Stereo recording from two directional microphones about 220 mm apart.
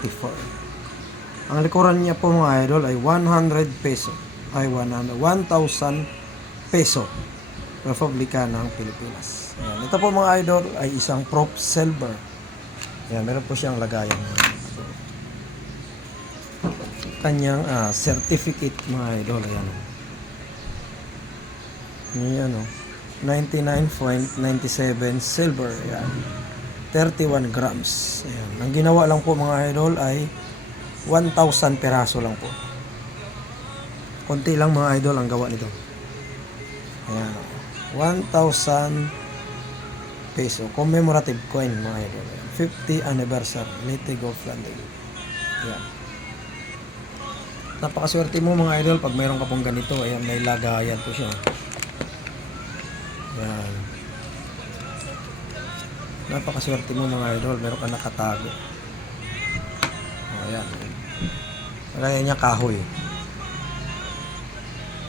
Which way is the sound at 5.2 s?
10° left (ahead or behind).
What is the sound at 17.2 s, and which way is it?
A man's voice, 15° left (ahead or behind).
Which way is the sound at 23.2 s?
15° left (ahead or behind).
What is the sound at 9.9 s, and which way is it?
A man's voice, 15° left (ahead or behind).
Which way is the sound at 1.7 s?
10° left (ahead or behind).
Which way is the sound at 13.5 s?
15° left (ahead or behind).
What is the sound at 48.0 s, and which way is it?
Speech, 20° left (ahead or behind).